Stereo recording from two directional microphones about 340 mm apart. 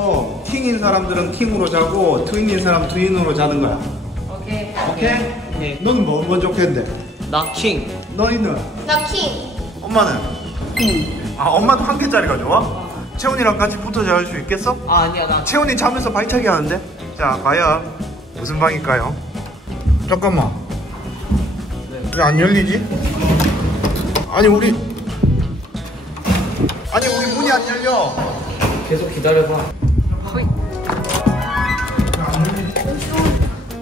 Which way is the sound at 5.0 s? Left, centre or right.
Centre.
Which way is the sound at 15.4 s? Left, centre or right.
Centre.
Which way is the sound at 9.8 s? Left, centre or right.
Centre.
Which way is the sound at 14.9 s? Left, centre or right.
Left.